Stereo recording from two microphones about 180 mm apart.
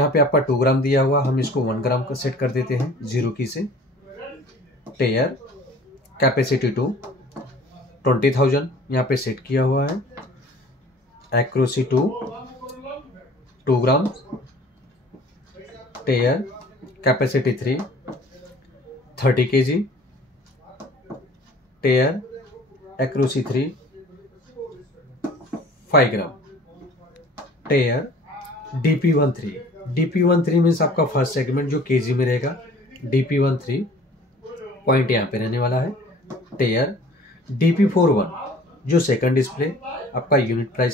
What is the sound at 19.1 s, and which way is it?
Speech, 60° left (ahead or behind).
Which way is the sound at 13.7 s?
60° left (ahead or behind).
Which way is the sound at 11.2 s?
60° left (ahead or behind).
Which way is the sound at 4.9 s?
55° left (ahead or behind).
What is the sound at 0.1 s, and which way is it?
Speech, 60° left (ahead or behind).